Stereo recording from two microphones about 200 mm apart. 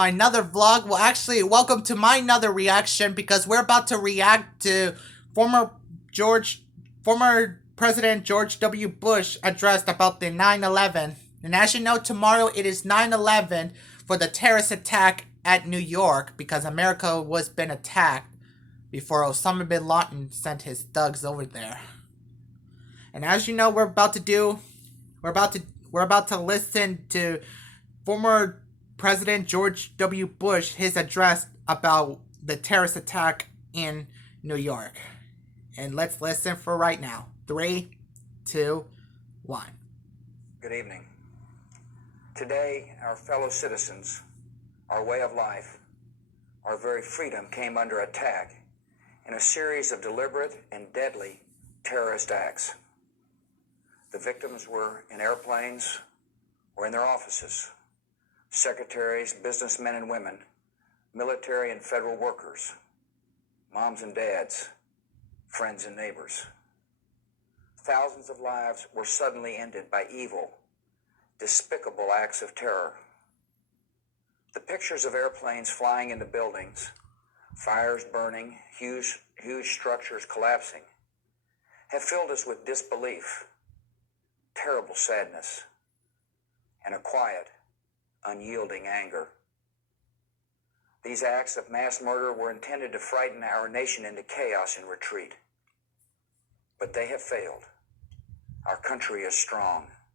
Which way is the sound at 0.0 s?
5° left (ahead or behind).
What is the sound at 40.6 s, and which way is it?
Speech, 55° left (ahead or behind).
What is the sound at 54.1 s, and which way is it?
Speech, 55° left (ahead or behind).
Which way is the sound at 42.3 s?
55° left (ahead or behind).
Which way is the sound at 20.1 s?
Centre (ahead or behind).